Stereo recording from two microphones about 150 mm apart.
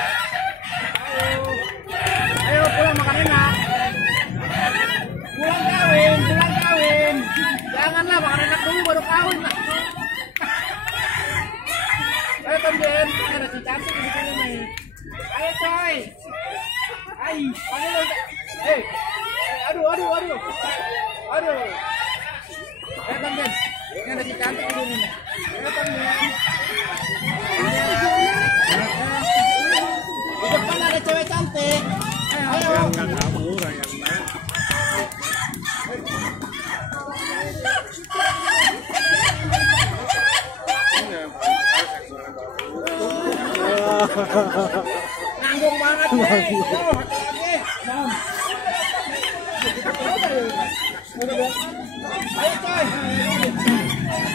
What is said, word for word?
Ayo pulang makan enak. Pulang kawin, pulang kawin. Janganlah makan enak dulu baru kawin. Ayo Tomden, ada si cantik di sini nih. Ayo coy. Ayo, ayo. Eh, aduh, aduh, aduh. Aduh. Ayo Tomden, ini ada si cantik di sini nih. Ayo Tomden. Di depan ada cewek cantik. Ayo. Nanggung banget nih. Oh, hati-hati. Ayo coy.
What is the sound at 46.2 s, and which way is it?
Speech, 20° left (ahead or behind).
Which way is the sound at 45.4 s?
20° left (ahead or behind).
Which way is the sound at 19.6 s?
30° left (ahead or behind).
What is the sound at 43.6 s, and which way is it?
Chatter, 15° left (ahead or behind).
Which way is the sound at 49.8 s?
30° left (ahead or behind).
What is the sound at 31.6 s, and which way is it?
Children playing, 50° right (ahead or behind).